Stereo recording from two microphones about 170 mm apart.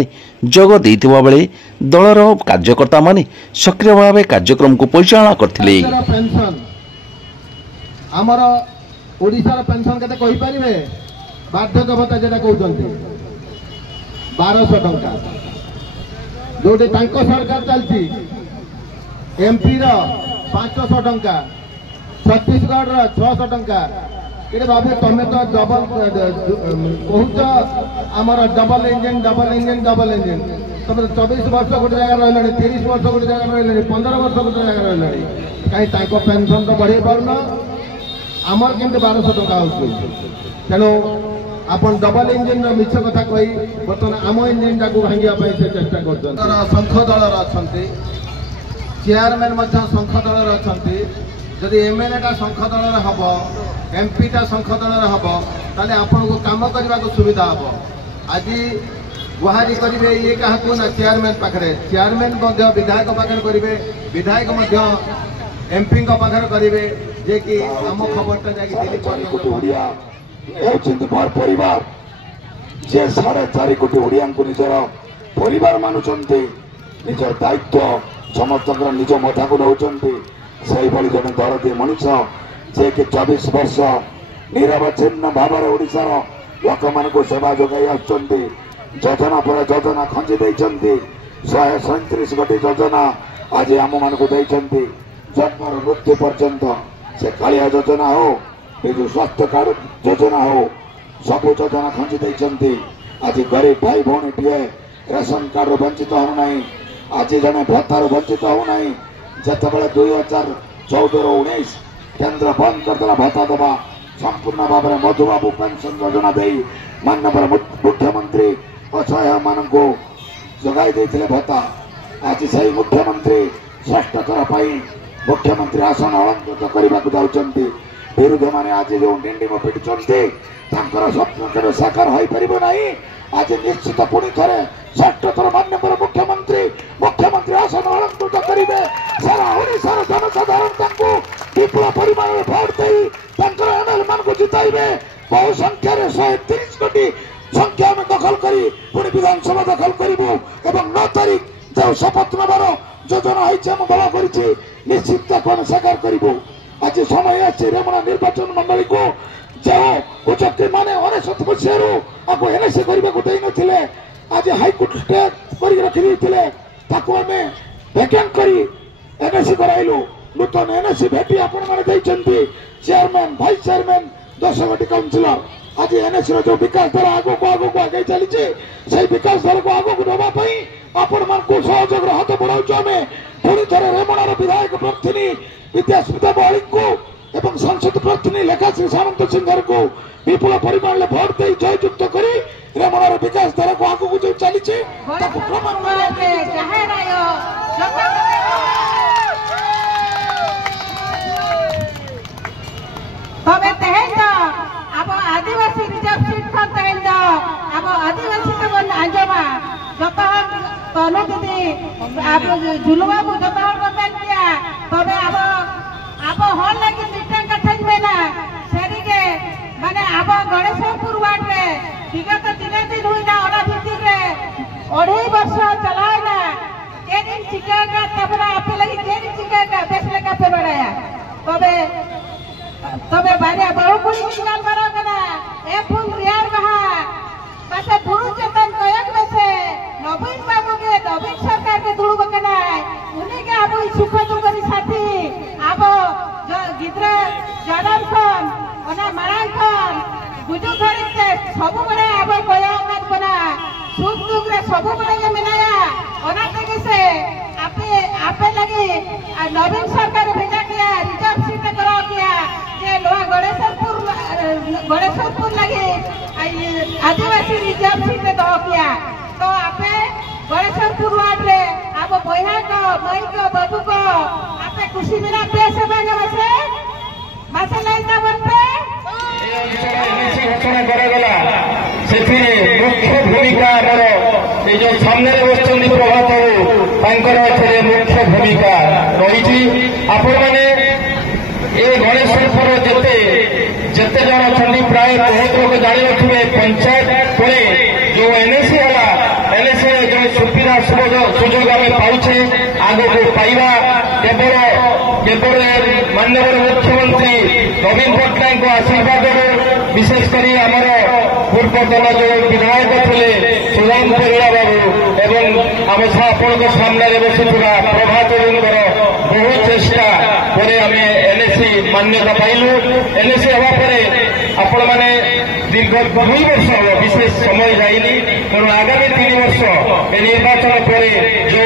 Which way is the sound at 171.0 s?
50° left (ahead or behind).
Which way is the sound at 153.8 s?
45° left (ahead or behind).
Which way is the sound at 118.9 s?
30° left (ahead or behind).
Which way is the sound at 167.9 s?
55° left (ahead or behind).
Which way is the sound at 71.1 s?
35° left (ahead or behind).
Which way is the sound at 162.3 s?
30° left (ahead or behind).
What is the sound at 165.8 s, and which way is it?
A man's voice, 50° left (ahead or behind).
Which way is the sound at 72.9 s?
30° left (ahead or behind).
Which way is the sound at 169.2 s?
30° left (ahead or behind).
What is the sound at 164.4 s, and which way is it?
Chuckle, 55° left (ahead or behind).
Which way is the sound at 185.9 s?
50° left (ahead or behind).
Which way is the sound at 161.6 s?
50° left (ahead or behind).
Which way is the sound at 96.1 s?
30° left (ahead or behind).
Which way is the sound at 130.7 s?
35° left (ahead or behind).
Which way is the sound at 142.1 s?
30° left (ahead or behind).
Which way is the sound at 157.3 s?
55° left (ahead or behind).